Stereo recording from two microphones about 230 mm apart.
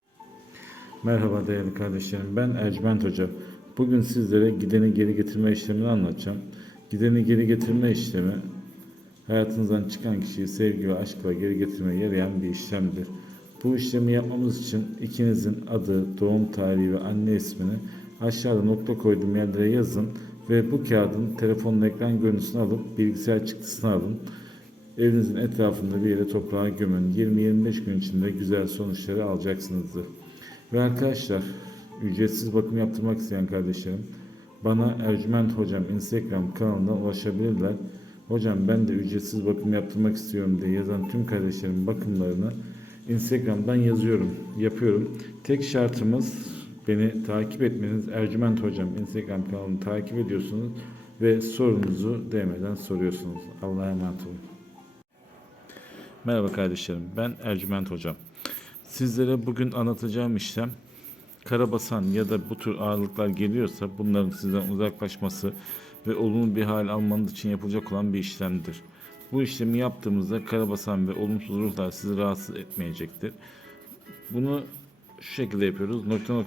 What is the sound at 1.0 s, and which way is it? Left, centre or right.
Speech, centre.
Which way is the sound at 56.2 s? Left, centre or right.
Centre.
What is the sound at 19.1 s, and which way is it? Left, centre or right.
A man's voice, centre.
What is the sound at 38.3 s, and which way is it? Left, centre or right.
A man's voice, centre.